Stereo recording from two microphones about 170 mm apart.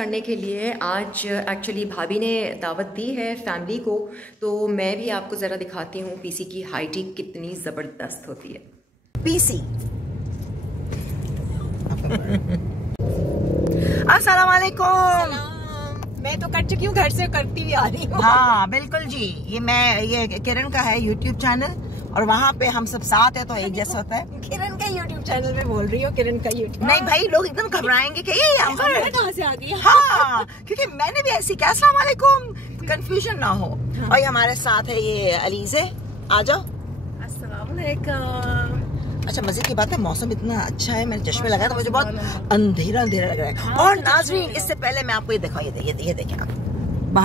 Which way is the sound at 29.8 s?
10° left (ahead or behind).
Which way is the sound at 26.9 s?
15° left (ahead or behind).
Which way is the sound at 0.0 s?
5° left (ahead or behind).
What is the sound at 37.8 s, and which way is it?
Speech, 10° left (ahead or behind).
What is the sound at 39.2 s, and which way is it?
Speech, 20° left (ahead or behind).